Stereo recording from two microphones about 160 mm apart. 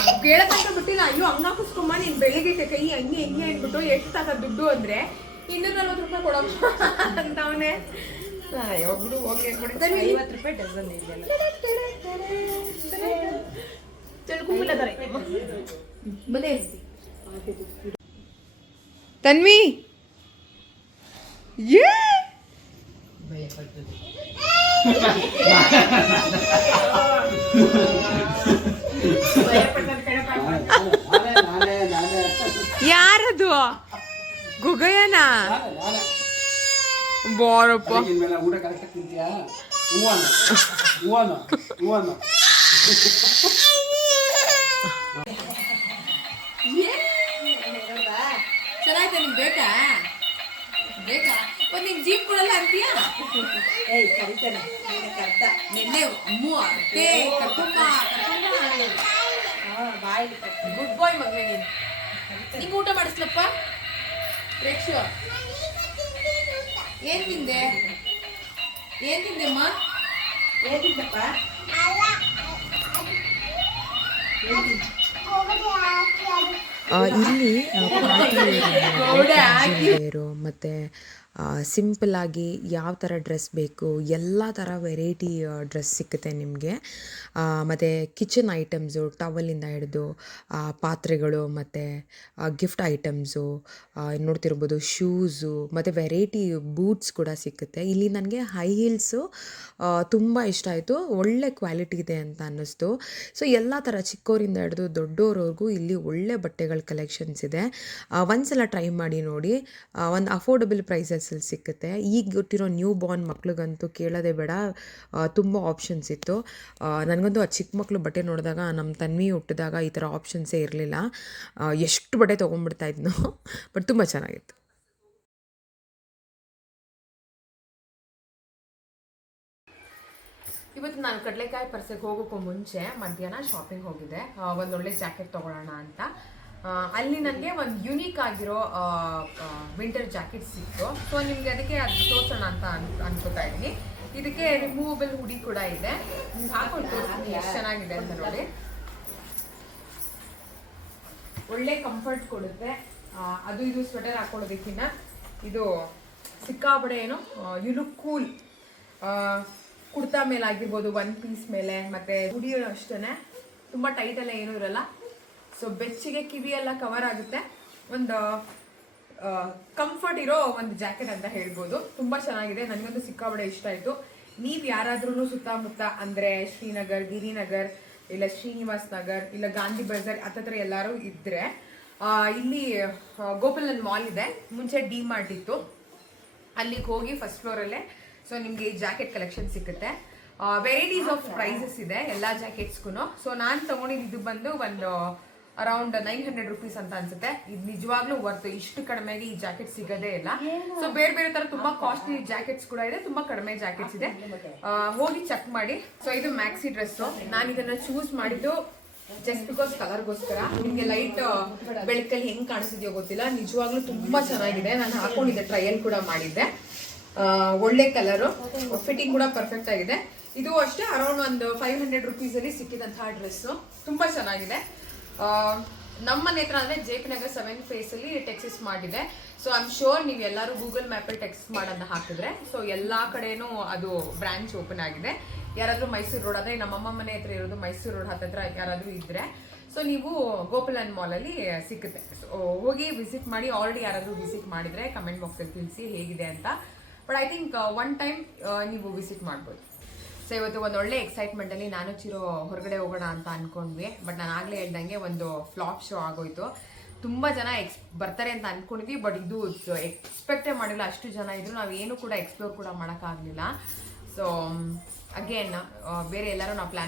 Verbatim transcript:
ಹೇಳಕ್ಕಂತ ಬಿಟ್ಟಿಲ್ಲ. ಅಯ್ಯೋ ಹಂಗ ಹಾಕಿಸ್ಕೊಂಬ ನೀನ್ ಬೆಳಿಗ್ಗೆ ಕೈ ಹಂಗೆ ಹೆಂಗೆ ಅಂದ್ಬಿಟ್ಟು ಎಷ್ಟು ತಗ ದುಡ್ಡು ಅಂದ್ರೆ ಇನ್ನೂರ ನಲ್ವತ್ತು ರೂಪಾಯಿ ಕೊಡಮ್ಮ ಅಂತ ಅವನೇ. ಒಬ್ರು ಹೋಗಿ ಐವತ್ತು ರೂಪಾಯಿ ಡಜನ್ ಇದೆಯಲ್ಲ. ತನ್ವಿ ಯಾರದು ಗುಗಯ್ಯನ ಬಾರಪ್ಪ. ಚೆನ್ನಾಯ್ತಾ ನಿಮ್ಗೆ ಬೇಕಾ ಬೇಕಾ ಒಂದು ನಿಂಗೆ ಜೀಪ್ ಕೊಡಲ್ಲ ಅಂತೀಯಾ? ಏಯ್ ಕರಿತಾನೆ ಕರ್ತ ನೆನ್ನೆ ಅಮ್ಮು ಅತ್ತೆ ಕರ್ಕೊಂಬ ಬಾಯ್ ಗುಡ್ ಬಾಯ್ ಮಗನೇ ನೀನು. ನಿಂಗೆ ಊಟ ಮಾಡಿಸ್ಲಪ್ಪ ಪ್ರೇಕ್ಷು. ಏನ್ ತಿಂದೆ ಏನ್ ತಿಂದೆಮ್ಮ ಏನ್ ತಿಂದಪ್ಪ? ಇಲ್ಲಿ ಮತ್ತು ಸಿಂಪಲ್ಲಾಗಿ ಯಾವ ಥರ ಡ್ರೆಸ್ ಬೇಕು ಎಲ್ಲ ಥರ ವೆರೈಟಿ ಡ್ರೆಸ್ ಸಿಗುತ್ತೆ ನಿಮಗೆ. ಮತ್ತು ಕಿಚನ್ ಐಟಮ್ಸು ಟವಲಿಂದ ಹಿಡಿದು ಪಾತ್ರೆಗಳು ಮತ್ತು ಗಿಫ್ಟ್ ಐಟಮ್ಸು ನೋಡ್ತಿರ್ಬೋದು, ಶೂಸು ಮತ್ತು ವೆರೈಟಿ ಬೂಟ್ಸ್ ಕೂಡ ಸಿಗುತ್ತೆ ಇಲ್ಲಿ. ನನಗೆ ಹೈ ಹೀಲ್ಸು ತುಂಬ ಇಷ್ಟ ಆಯಿತು, ಒಳ್ಳೆ ಕ್ವಾಲಿಟಿ ಇದೆ ಅಂತ ಅನ್ನಿಸ್ತು. ಸೊ ಎಲ್ಲ ಥರ ಚಿಕ್ಕವರಿಂದ ಹಿಡಿದು ದೊಡ್ಡೋರವರೆಗೂ ಇಲ್ಲಿ ಒಳ್ಳೆ ಬಟ್ಟೆಗಳ ಕಲೆಕ್ಷನ್ಸ್ ಇದೆ. ಒಂದ್ಸಲ ಟ್ರೈ ಮಾಡಿ ನೋಡಿ, ಒಂದು ಅಫೋರ್ಡಬಲ್ ಪ್ರೈಸಲ್ಲಿ ಸಿಕ್ಕುತ್ತೆ. ಈಗ ಗೊತ್ತಿರೋ ನ್ಯೂ ಬಾರ್ನ್ ಮಕ್ಳಿಗಂತೂ ಕೇಳೋದೇ ಬೇಡ, ತುಂಬ ಆಪ್ಷನ್ಸ್ ಇತ್ತು. ನನಗಂತೂ ಆ ಚಿಕ್ಕ ಮಕ್ಕಳು ಬಟ್ಟೆ ನೋಡಿದಾಗ ನಮ್ಮ ತನ್ವಿ ಹುಟ್ಟಿದಾಗ ಈ ಥರ ಆಪ್ಷನ್ಸೇ ಇರಲಿಲ್ಲ. ಎಷ್ಟು ಬಟ್ಟೆ ತೊಗೊಂಡ್ಬಿಡ್ತಾ ಇದ್ನೋ, ಬಟ್ ತುಂಬ ಚೆನ್ನಾಗಿತ್ತು. ಇವತ್ತು ನಾನು ಕಡಲೆಕಾಯಿ ಪರ್ಸೆಗೆ ಹೋಗೋಕ್ಕೂ ಮುಂಚೆ ಮಧ್ಯಾಹ್ನ ಶಾಪಿಂಗ್ ಹೋಗಿದ್ದೆ, ಒಂದೊಳ್ಳೆ ಜಾಕೆಟ್ ತೊಗೊಳ್ಳೋಣ ಅಂತ. ಅಲ್ಲಿ ನನಗೆ ಒಂದು ಯುನೀಕ್ ಆಗಿರೋ ವಿಂಟರ್ ಜಾಕೆಟ್ ಸಿಕ್ತು. ಸೊ ನಿಮಗೆ ಅದಕ್ಕೆ ಅದು ತೋರಿಸೋಣ ಅಂತ ಅನ್ ಅನ್ಕೋತಾ ಇದ್ದೀನಿ. ಇದಕ್ಕೆ ರಿಮೂವಬಲ್ ಹುಡಿ ಕೂಡ ಇದೆ, ಹಾಕೊಂಡು ತೋರಿಸ್ತೀನಿ ಎಷ್ಟು ಚೆನ್ನಾಗಿದೆ ಅಂತ ನೋಡಿ. ಒಳ್ಳೆ ಕಂಫರ್ಟ್ ಕೊಡುತ್ತೆ. ಅದು ಇದು ಸ್ವೆಟರ್ ಹಾಕೊಳ್ಳೋದಕ್ಕಿಂತ ಇದು ಸಿಕ್ಕಾಪಡೆ ಏನು ಯು ಲುಕ್ ಕೂಲ್. ಕುರ್ತಾ ಮೇಲೆ ಆಗಿರ್ಬೋದು, ಒನ್ ಪೀಸ್ ಮೇಲೆ, ಮತ್ತು ಹುಡಿಯೋ ಅಷ್ಟೇ ತುಂಬ ಟೈಟೆಲ್ಲ ಏನೂ ಇರಲ್ಲ. ಸೊ ಬೆಚ್ಚಿಗೆ ಕಿವಿ ಎಲ್ಲ ಕವರ್ ಆಗುತ್ತೆ. ಒಂದು ಕಂಫರ್ಟ್ ಇರೋ ಒಂದು ಜಾಕೆಟ್ ಅಂತ ಹೇಳ್ಬೋದು. ತುಂಬ ಚೆನ್ನಾಗಿದೆ, ನನಗಂತೂ ಸಿಕ್ಕಾಪಡೆ ಇಷ್ಟ ಆಯಿತು. ನೀವು ಯಾರಾದ್ರೂ ಸುತ್ತಮುತ್ತ ಅಂದರೆ ಶ್ರೀನಗರ್, ಗಿರಿನಗರ್, ಇಲ್ಲ ಶ್ರೀನಿವಾಸ್ ನಗರ್, ಇಲ್ಲ ಗಾಂಧಿ ಬಜಾರ್ ಹತ್ತತ್ರ ಎಲ್ಲರೂ ಇದ್ದರೆ ಇಲ್ಲಿ ಗೋಪಾಲನ್ ಮಾಲ್ ಇದೆ. ಮುಂಚೆ ಡಿ ಮಾರ್ಟ್ ಇತ್ತು, ಅಲ್ಲಿಗೆ ಹೋಗಿ ಫಸ್ಟ್ ಫ್ಲೋರಲ್ಲೇ ಸೊ ನಿಮಗೆ ಈ ಜಾಕೆಟ್ ಕಲೆಕ್ಷನ್ ಸಿಗುತ್ತೆ. ವೆರೈಟೀಸ್ ಆಫ್ ಪ್ರೈಸಸ್ ಇದೆ ಎಲ್ಲ ಜಾಕೆಟ್ಸ್ಗೂ. ಸೊ ನಾನು ತೊಗೊಂಡಿದ್ದು ಇದು ಬಂದು ಒಂದು ಅರೌಂಡ್ ನೈನ್ ಹಂಡ್ರೆಡ್ ರುಪೀಸ್ ಅಂತ ಅನ್ಸುತ್ತೆ. ಇದು ನಿಜವಾಗ್ಲೂ ವರ್ತ್. ಇಷ್ಟು ಕಡಿಮೆಗೆ ಈ ಜಾಕೆಟ್ ಸಿಗೋದೇ ಇಲ್ಲ. ಸೊ ಬೇರೆ ಬೇರೆ ತರ ತುಂಬಾ ಕಾಸ್ಟ್ಲಿ ಜಾಕೆಟ್ಸ್ ಕೂಡ ಇದೆ, ತುಂಬಾ ಕಡಿಮೆ ಜಾಕೆಟ್ಸ್ ಇದೆ, ಹೋಗಿ ಚೆಕ್ ಮಾಡಿ. ಸೊ ಇದು ಮ್ಯಾಕ್ಸಿ ಡ್ರೆಸ್. ನಾನು ಇದನ್ನ ಚೂಸ್ ಮಾಡಿದ್ದು ಜಸ್ಟ್ ಬಿಕಾಸ್ ಕಲರ್ಗೋಸ್ಕರ. ನಿಮ್ಗೆ ಲೈಟ್ ಬೆಳಕಲ್ಲಿ ಹೆಂಗ್ ಕಾಣಿಸಿದ್ಯೋ ಗೊತ್ತಿಲ್ಲ, ನಿಜವಾಗ್ಲೂ ತುಂಬಾ ಚೆನ್ನಾಗಿದೆ. ನಾನು ಹಾಕೊಂಡಿದ್ದೆ, ಟ್ರಯಲ್ ಕೂಡ ಮಾಡಿದ್ದೆ. ಒಳ್ಳೆ ಕಲರು, ಫಿಟ್ಟಿಂಗ್ ಕೂಡ ಪರ್ಫೆಕ್ಟ್ ಆಗಿದೆ. ಇದು ಅಷ್ಟೇ ಅರೌಂಡ್ ಒಂದು ಫೈವ್ ಹಂಡ್ರೆಡ್ ರುಪೀಸ್ ಅಲ್ಲಿ ಸಿಕ್ಕಿದಂತಹ ಡ್ರೆಸ್ ತುಂಬಾ ಚೆನ್ನಾಗಿದೆ. ನಮ್ಮ ನೇತ್ರ ಅಂದ್ರೆ J P Nagar seven face ಅಲ್ಲಿ ಟೆಕ್ಸಿಸ್ ಮಾಡಿದೆ. ಸೊ ಐ ಆಮ್ ಶೋರ್ ನೀವು ಎಲ್ಲರೂ ಗೂಗಲ್ ಮ್ಯಾಪ್ ಅಲ್ಲಿ ಟೆಕ್ಸಿಸ್ ಮಾಡೋದನ್ನ ಹಾಕಿದ್ರೆ ಸೊ ಎಲ್ಲಾ ಕಡೆನೂ ಅದು ಬ್ರಾಂಚ್ ಓಪನ್ ಆಗಿದೆ. ಯಾರಾದ್ರೂ ಮೈಸೂರು ರೋಡ್ ಅಂದ್ರೆ ನಮ್ಮಮ್ಮ ಮನೆ ಹತ್ರ ಇರೋದು ಮೈಸೂರು ರೋಡ್ ಹತ್ತಿರ ಯಾರಾದ್ರೂ ಇದ್ರೆ ಸೊ ನೀವು ಗೋಪಾಲನ್ ಮಾಲ್ ಅಲ್ಲಿ ಸಿಕ್ಕುತ್ತೆ. ಸೊ ಹೋಗಿ ವಿಸಿಟ್ ಮಾಡಿ. ಆಲ್ರೆಡಿ ಯಾರಾದ್ರೂ ವಿಸಿಟ್ ಮಾಡಿದ್ರೆ ಕಮೆಂಟ್ ಬಾಕ್ಸ್ ಅಲ್ಲಿ ತಿಳಿಸಿ ಹೇಗಿದೆ ಅಂತ. But I think one time ನೀವು ವಿಸಿಟ್ ಮಾಡ್ಬೋದು. ಸೊ ಇವತ್ತು ಒಂದು ಒಳ್ಳೆ ಎಕ್ಸೈಟ್ಮೆಂಟ್ ಅಲ್ಲಿ ನಾನು ಚಿರೋ ಹೊರಗಡೆ ಹೋಗೋಣ ಅಂತ ಅನ್ಕೊಂಡ್ವಿ. ಬಟ್ ನಾನು ಆಗ್ಲೇ ಹೇಳ್ದಂಗೆ ಒಂದು ಫ್ಲಾಪ್ ಶೋ ಆಗೋಯ್ತು. ತುಂಬಾ ಜನ ಎಕ್ಸ್ ಬರ್ತಾರೆ ಅಂತ ಅನ್ಕೊಂಡ್ವಿ, ಬಟ್ ಇದು ಎಕ್ಸ್ಪೆಕ್ಟೇ ಮಾಡಿಲ್ಲ. ಅಷ್ಟು ಜನ ಇದ್ರು, ನಾವು ಏನು ಕೂಡ ಎಕ್ಸ್ಪ್ಲೋರ್ ಕೂಡ ಮಾಡೋಕ್ಕಾಗಲಿಲ್ಲ. ಸೊ ಅಗೇನ್ ಬೇರೆ ಎಲ್ಲರೂ ನಾವು ಪ್ಲಾನ್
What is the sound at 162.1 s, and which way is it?
Speech, 15° left (ahead or behind).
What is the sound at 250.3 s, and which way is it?
A woman's voice, 5° left (ahead or behind).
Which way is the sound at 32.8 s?
5° left (ahead or behind).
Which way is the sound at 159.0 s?
10° left (ahead or behind).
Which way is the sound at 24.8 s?
Centre (ahead or behind).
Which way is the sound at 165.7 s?
15° left (ahead or behind).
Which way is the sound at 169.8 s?
15° left (ahead or behind).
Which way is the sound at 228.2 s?
10° left (ahead or behind).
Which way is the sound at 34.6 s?
10° left (ahead or behind).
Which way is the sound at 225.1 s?
10° left (ahead or behind).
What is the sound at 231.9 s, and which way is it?
A woman's voice, 10° left (ahead or behind).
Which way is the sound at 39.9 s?
5° left (ahead or behind).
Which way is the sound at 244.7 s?
15° left (ahead or behind).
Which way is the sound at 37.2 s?
5° left (ahead or behind).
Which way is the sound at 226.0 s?
10° left (ahead or behind).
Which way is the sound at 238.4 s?
15° left (ahead or behind).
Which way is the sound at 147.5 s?
5° left (ahead or behind).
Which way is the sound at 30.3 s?
Centre (ahead or behind).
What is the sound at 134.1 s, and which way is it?
Speech, 5° left (ahead or behind).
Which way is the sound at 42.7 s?
Centre (ahead or behind).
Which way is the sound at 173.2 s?
15° left (ahead or behind).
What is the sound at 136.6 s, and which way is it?
Speech, 10° left (ahead or behind).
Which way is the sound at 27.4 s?
Centre (ahead or behind).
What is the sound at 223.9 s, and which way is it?
A woman's voice, 10° left (ahead or behind).